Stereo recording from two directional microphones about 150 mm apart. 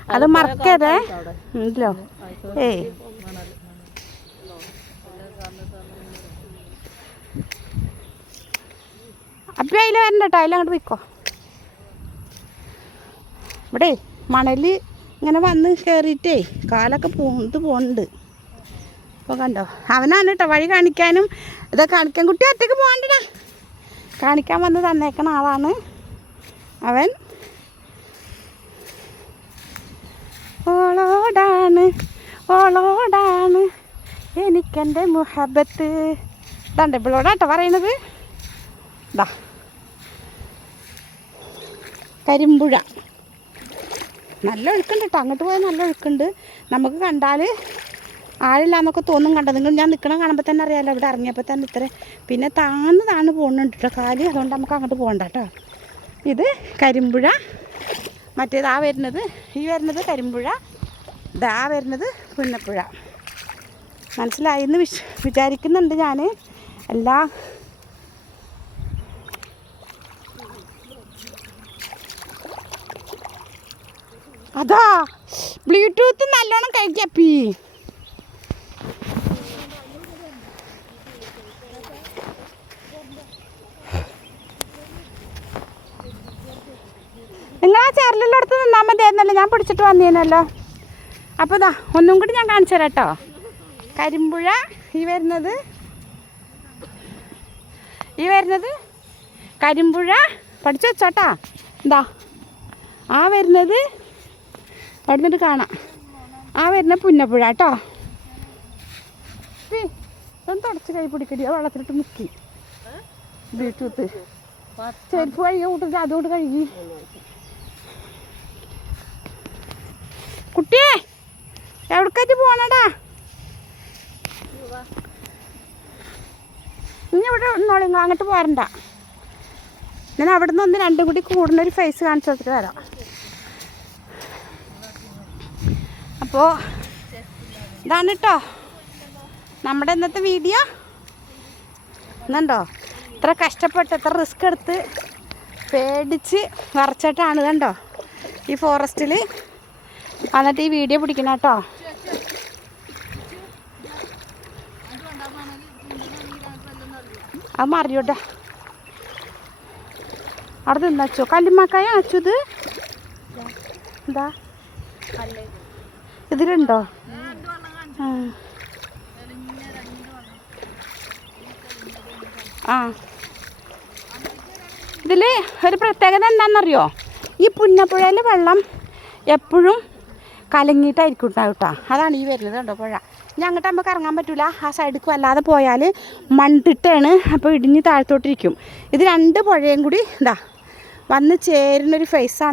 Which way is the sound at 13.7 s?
15° right (ahead or behind).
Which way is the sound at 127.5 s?
30° left (ahead or behind).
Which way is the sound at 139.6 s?
10° left (ahead or behind).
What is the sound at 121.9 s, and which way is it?
Speech, 20° left (ahead or behind).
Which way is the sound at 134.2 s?
10° left (ahead or behind).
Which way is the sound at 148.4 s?
5° right (ahead or behind).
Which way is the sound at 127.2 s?
15° left (ahead or behind).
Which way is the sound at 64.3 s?
15° left (ahead or behind).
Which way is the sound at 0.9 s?
Centre (ahead or behind).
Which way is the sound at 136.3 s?
Centre (ahead or behind).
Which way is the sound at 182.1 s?
30° right (ahead or behind).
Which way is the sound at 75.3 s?
35° right (ahead or behind).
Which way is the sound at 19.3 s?
30° right (ahead or behind).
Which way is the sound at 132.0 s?
20° left (ahead or behind).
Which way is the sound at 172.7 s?
Centre (ahead or behind).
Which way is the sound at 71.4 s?
85° left.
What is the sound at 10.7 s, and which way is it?
Speech, 20° left (ahead or behind).